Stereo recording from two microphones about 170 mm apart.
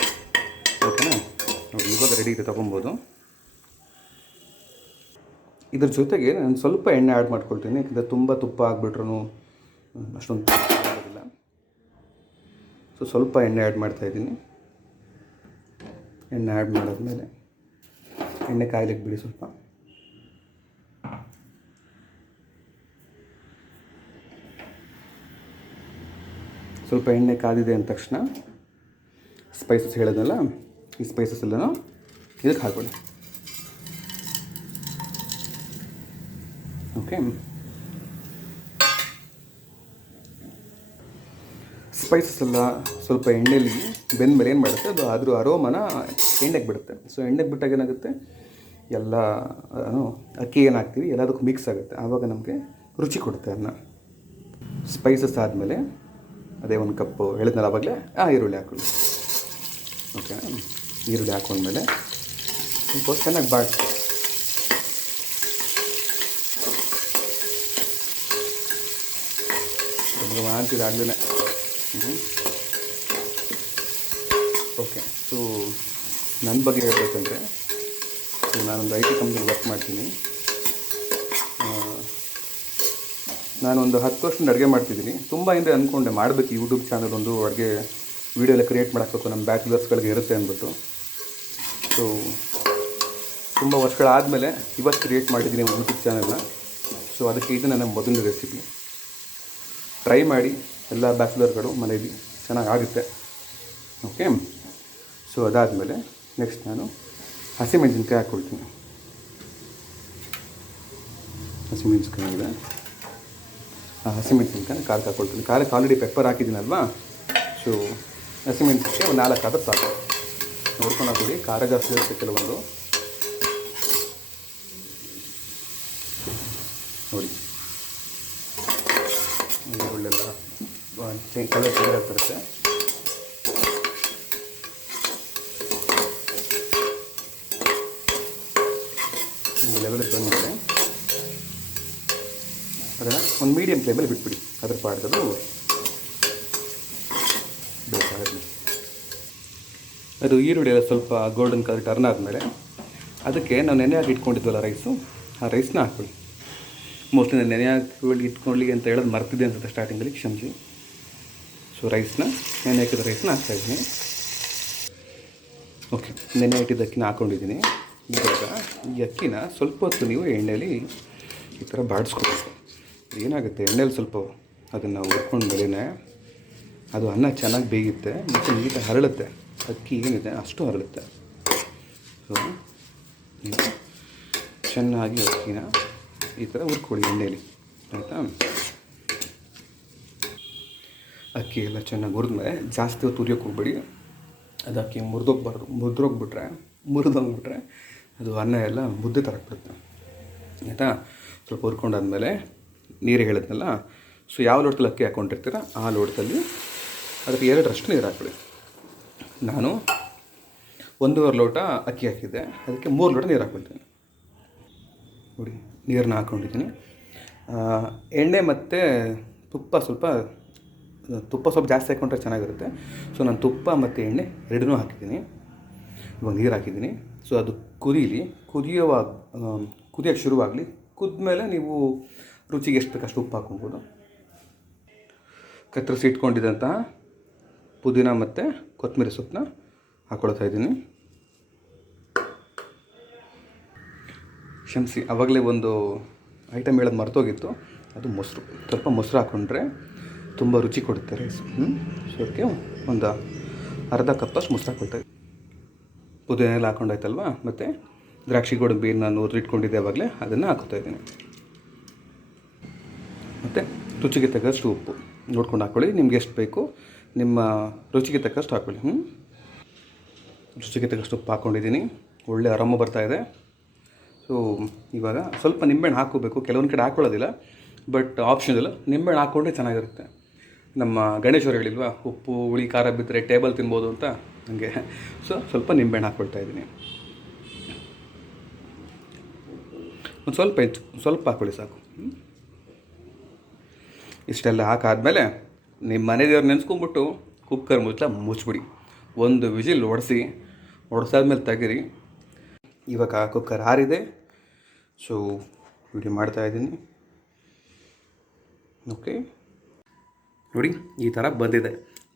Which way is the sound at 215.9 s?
5° left (ahead or behind).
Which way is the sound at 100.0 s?
Centre (ahead or behind).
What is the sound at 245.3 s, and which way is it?
Speech, 5° left (ahead or behind).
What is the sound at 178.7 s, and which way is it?
Speech, centre (ahead or behind).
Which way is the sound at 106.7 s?
5° left (ahead or behind).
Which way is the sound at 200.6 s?
15° left (ahead or behind).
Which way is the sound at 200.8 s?
10° left (ahead or behind).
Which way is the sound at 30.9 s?
20° left (ahead or behind).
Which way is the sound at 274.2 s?
10° left (ahead or behind).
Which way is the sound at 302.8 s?
5° left (ahead or behind).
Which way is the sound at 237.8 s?
5° left (ahead or behind).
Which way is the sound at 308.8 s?
5° left (ahead or behind).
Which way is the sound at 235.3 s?
Centre (ahead or behind).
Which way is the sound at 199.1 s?
20° left (ahead or behind).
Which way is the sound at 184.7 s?
Centre (ahead or behind).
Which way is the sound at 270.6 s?
5° left (ahead or behind).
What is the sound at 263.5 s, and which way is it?
A man's voice, 10° left (ahead or behind).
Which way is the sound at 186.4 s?
Centre (ahead or behind).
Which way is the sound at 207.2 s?
Centre (ahead or behind).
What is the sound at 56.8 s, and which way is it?
Speech, centre (ahead or behind).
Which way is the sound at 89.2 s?
Centre (ahead or behind).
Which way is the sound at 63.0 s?
5° left (ahead or behind).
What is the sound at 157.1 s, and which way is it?
Speech, centre (ahead or behind).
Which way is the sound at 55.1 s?
15° left (ahead or behind).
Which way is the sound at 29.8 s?
10° left (ahead or behind).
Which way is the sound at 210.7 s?
10° left (ahead or behind).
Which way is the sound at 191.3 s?
5° left (ahead or behind).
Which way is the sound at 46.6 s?
10° right (ahead or behind).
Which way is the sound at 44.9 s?
5° right (ahead or behind).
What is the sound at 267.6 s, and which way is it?
Speech, 5° left (ahead or behind).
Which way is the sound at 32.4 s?
Centre (ahead or behind).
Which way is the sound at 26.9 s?
5° left (ahead or behind).